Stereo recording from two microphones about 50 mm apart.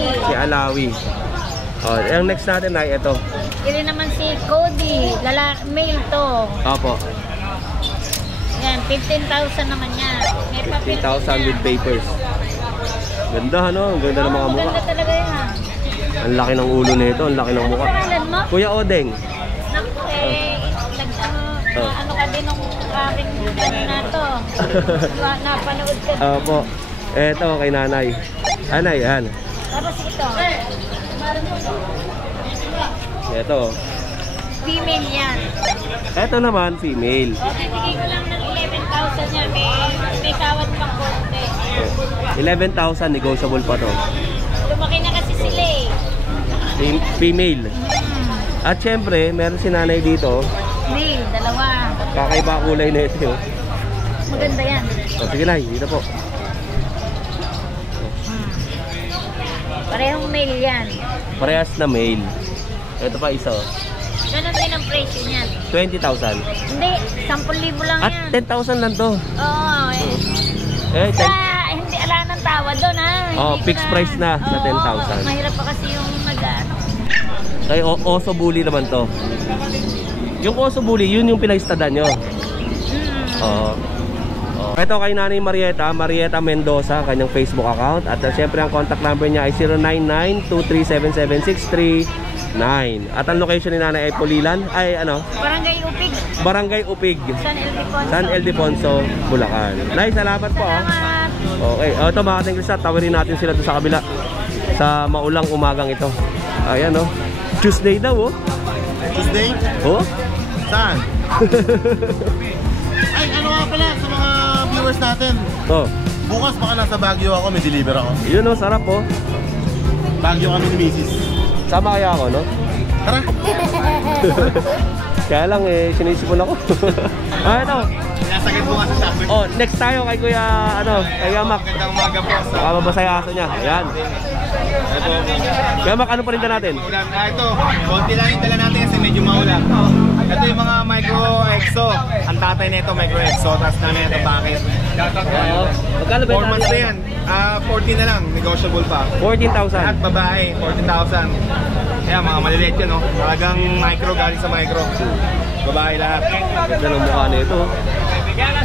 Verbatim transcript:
Si Alawi. Oh, yung next natin ay ito. Ito naman si Cody, lalaki, male to. Opo. Yan, fifteen thousand naman yan. fifteen thousand with papers. Ganda, ano? Ang ganda ng mga mukha. Ganda talaga yan. Ang laki ng ulo nito, ang laki ng mukha. Ano pangalan mo? Kuya Odeng. Naku eh, oh. uh, ano ka din ng aking ano na to. Napanood ka din. Opo. Eto, kay nanay. Anay, yan. Tapos ito. Ito. Female yan. Ito naman, female. O, bibigay ko lang ng eleven thousand yan. May, may kawat pang konti. eleven thousand, negotiable pa to. Lumaki na kasi sila eh. Female. Hmm. At syempre, meron si nanay dito. Male, dalawa. Kakaiba kulay na ito. Maganda yan. O, sige na, dito po. Parehong male yan. Parehas na male. Ito pa isa. Ganun din ang presyo niyan. twenty thousand. Hindi, ten libo lang yan. At ten thousand lang to. Oo. Eh, eh sa, hindi ala ng tawad doon ha. Oh, fixed na, price na na ten thousand. Mahirap pa kasi yung nag-ano. Kaya Oso Bully naman to. Yung Oso Bully, yun yung pinag-stadan nyo. Mm. Oo. Ito kay Nanay Marieta, Marieta Mendoza, kanyang Facebook account. At uh, syempre ang contact number niya ay zero nine nine two three seven seven six three nine. At ang location ni Nanay ay Pulilan, ay ano? Barangay Upig. Barangay Upig. San Ildefonso. San Ildefonso, Bulacan. Nay, salamat po. Salamat. Oh. Okay, o, ito mga katingkrista, tawarin natin sila doon sa kabila. Sa maulang umagang ito. Ayan o. Oh. Tuesday daw o. Oh. Tuesday? Oo. Oh? Saan? Ay, ano nga pala sa mga viewers natin. Oh. Bukas baka nasa Baguio ako, may deliver ako. Yun o, sarap o. Baguio kami ni Missus Sama kaya ako, no? Tara! Kaya lang eh, sinisipon ako. Ah, ito. Nasagad bukas sa topic. Oh, next tayo kay Kuya, ano, kay Yamak. Magandang umaga po. Baka mabasa yung aso niya. Ayan. Ito. Yamak, ano pa rin natin? Ah, ito. Konti lang yung dala natin kasi medyo maulan. Ito yung mga micro exo. Ang tatay na ito, micro exo. Tapos namin ito packet. Magkano ba four months na yan? Uh, fourteen na lang, negotiable pa. fourteen thousand. At babae, fourteen thousand. Kaya mga maliliit yun, no? Talagang micro, galing sa micro. Babae lahat. Ganda ng mukha na ito.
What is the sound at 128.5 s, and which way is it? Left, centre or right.
Speech, right.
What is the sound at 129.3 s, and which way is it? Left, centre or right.
Speech, left.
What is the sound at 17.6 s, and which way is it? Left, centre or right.
Speech, centre.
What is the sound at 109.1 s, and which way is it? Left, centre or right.
Speech, right.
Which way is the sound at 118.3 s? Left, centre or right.
Left.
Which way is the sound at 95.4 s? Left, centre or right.
Right.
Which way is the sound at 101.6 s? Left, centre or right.
Left.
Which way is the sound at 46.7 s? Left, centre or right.
Left.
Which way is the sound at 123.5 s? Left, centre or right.
Centre.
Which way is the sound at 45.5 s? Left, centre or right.
Centre.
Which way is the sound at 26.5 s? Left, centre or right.
Left.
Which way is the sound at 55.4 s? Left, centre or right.
Left.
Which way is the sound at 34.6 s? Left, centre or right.
Centre.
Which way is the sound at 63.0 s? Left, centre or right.
Left.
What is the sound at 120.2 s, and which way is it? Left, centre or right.
Speech, right.